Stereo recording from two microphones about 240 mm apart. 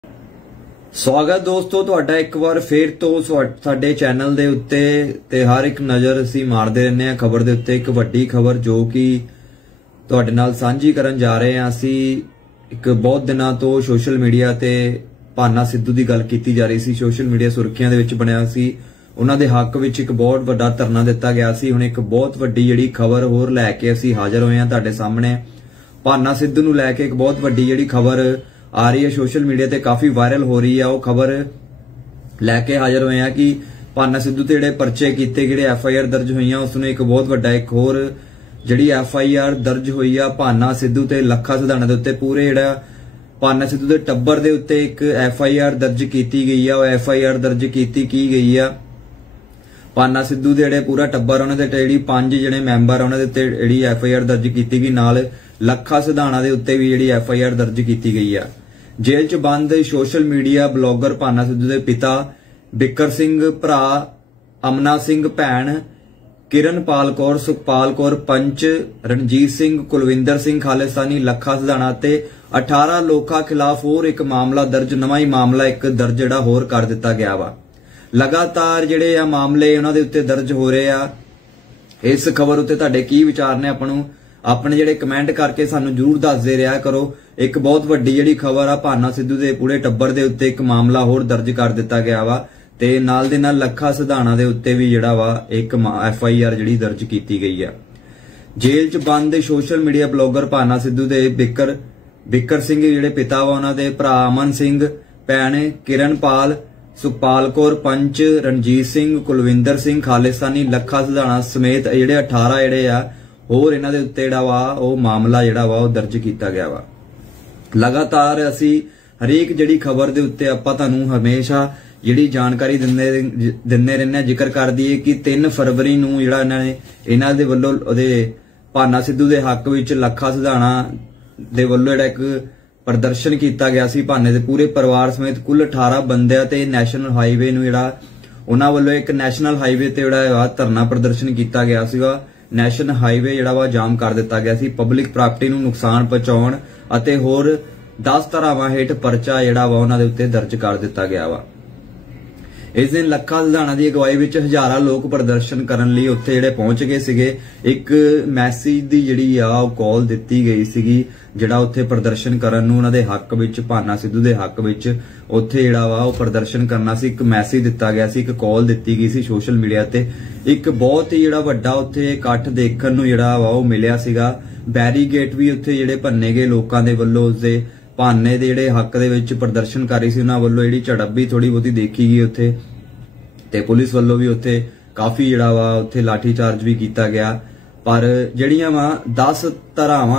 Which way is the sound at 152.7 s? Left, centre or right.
Centre.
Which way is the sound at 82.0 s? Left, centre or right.
Centre.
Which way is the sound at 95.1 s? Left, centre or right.
Centre.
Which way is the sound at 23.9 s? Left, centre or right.
Centre.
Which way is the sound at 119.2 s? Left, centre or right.
Centre.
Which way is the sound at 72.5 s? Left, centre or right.
Centre.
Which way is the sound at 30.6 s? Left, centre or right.
Centre.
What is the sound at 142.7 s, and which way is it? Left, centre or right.
A man's voice, centre.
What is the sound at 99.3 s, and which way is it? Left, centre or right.
Speech, centre.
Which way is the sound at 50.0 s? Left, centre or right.
Centre.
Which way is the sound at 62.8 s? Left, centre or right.
Centre.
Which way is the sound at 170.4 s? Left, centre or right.
Centre.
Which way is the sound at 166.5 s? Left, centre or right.
Centre.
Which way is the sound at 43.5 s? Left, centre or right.
Centre.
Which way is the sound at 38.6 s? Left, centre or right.
Centre.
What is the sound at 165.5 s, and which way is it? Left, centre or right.
A man's voice, centre.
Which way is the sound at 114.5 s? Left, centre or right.
Centre.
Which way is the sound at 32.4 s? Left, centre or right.
Centre.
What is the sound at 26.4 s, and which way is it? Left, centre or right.
A man's voice, centre.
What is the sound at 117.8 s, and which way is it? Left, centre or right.
Speech, centre.